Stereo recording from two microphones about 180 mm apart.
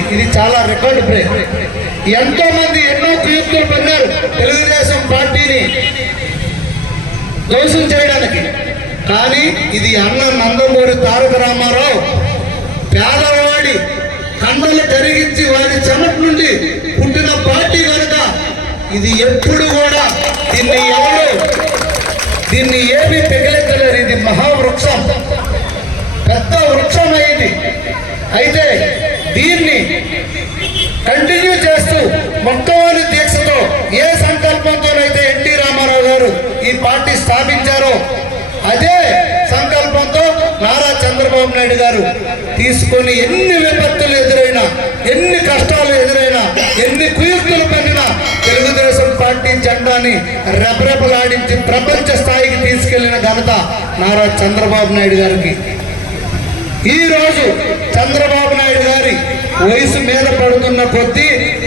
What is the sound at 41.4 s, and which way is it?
A man's voice, 60° right (ahead or behind).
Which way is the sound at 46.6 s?
45° right (ahead or behind).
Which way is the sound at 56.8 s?
60° right (ahead or behind).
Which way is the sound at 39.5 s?
60° right (ahead or behind).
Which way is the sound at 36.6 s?
60° right (ahead or behind).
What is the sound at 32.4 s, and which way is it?
Music, 60° right (ahead or behind).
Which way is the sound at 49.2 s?
60° right (ahead or behind).